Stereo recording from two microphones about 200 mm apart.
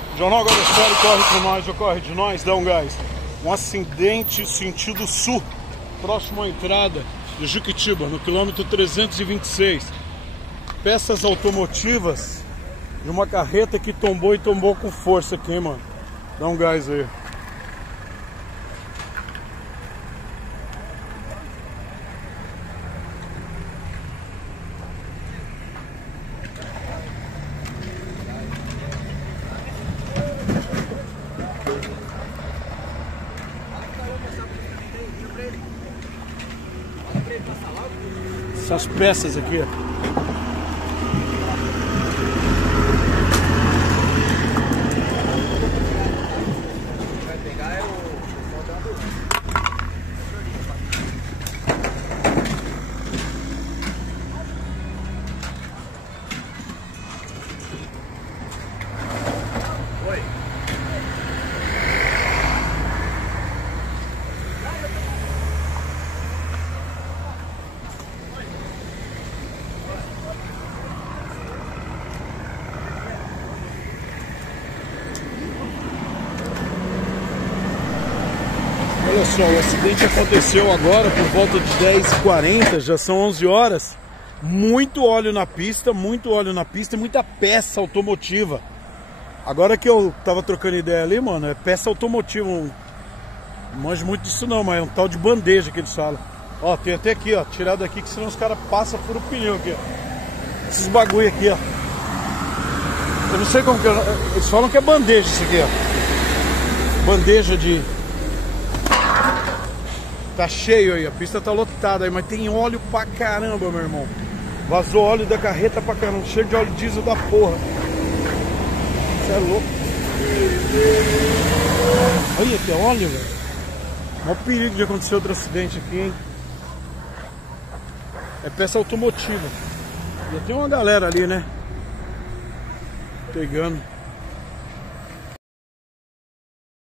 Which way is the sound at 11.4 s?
30° left (ahead or behind).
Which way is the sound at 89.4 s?
15° left (ahead or behind).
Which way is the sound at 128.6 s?
25° left (ahead or behind).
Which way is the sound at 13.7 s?
25° left (ahead or behind).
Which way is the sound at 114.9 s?
5° right (ahead or behind).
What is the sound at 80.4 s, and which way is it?
Speech, 30° left (ahead or behind).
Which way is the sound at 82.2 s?
20° left (ahead or behind).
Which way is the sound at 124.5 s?
15° left (ahead or behind).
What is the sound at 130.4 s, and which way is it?
Speech, 25° left (ahead or behind).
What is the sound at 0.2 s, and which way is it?
Speech, 15° left (ahead or behind).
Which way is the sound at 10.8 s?
50° left (ahead or behind).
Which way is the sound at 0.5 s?
5° right (ahead or behind).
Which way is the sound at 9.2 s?
50° left (ahead or behind).